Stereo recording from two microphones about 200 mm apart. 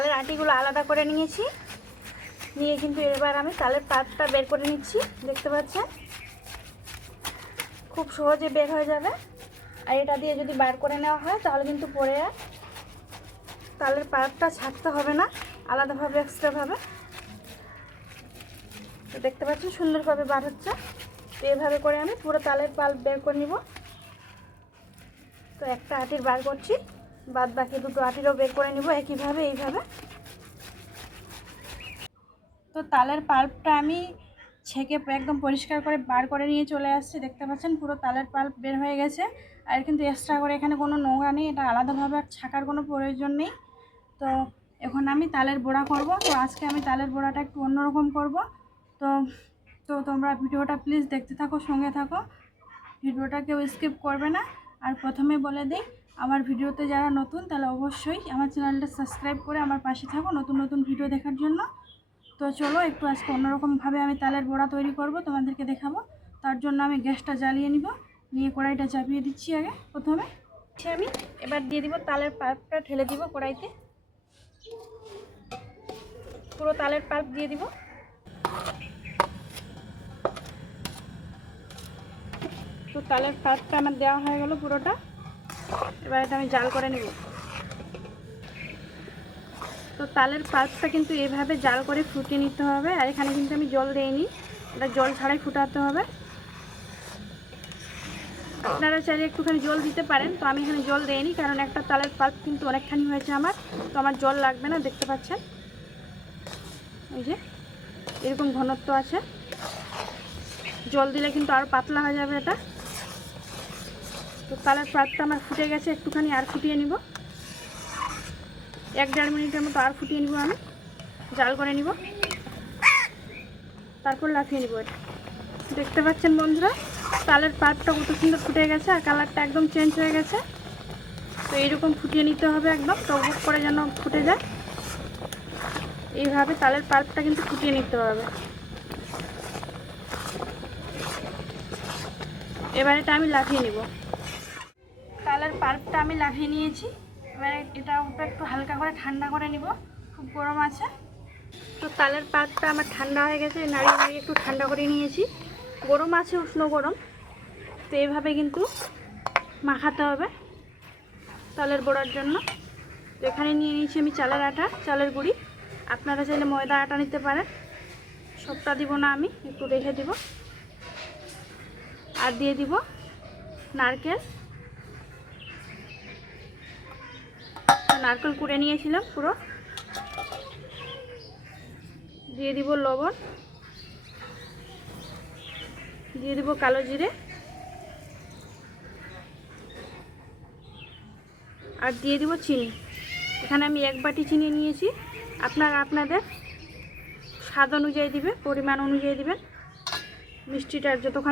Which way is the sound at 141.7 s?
Centre (ahead or behind).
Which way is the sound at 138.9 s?
5° left (ahead or behind).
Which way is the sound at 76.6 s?
5° left (ahead or behind).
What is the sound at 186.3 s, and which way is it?
Speech, 5° left (ahead or behind).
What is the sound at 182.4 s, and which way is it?
Speech, 5° left (ahead or behind).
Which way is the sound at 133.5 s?
10° left (ahead or behind).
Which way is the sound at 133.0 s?
5° right (ahead or behind).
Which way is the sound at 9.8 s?
20° left (ahead or behind).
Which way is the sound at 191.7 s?
5° left (ahead or behind).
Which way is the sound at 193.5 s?
10° left (ahead or behind).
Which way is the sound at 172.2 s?
5° left (ahead or behind).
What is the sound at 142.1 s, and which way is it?
Vehicle, 15° left (ahead or behind).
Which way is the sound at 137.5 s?
5° left (ahead or behind).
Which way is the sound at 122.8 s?
5° left (ahead or behind).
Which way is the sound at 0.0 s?
10° left (ahead or behind).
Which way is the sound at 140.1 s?
5° left (ahead or behind).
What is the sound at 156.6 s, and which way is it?
A woman's voice, 10° left (ahead or behind).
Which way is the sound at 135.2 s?
10° left (ahead or behind).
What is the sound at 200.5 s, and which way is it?
Speech, 5° left (ahead or behind).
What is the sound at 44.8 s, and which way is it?
Speech, centre (ahead or behind).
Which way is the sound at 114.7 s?
10° left (ahead or behind).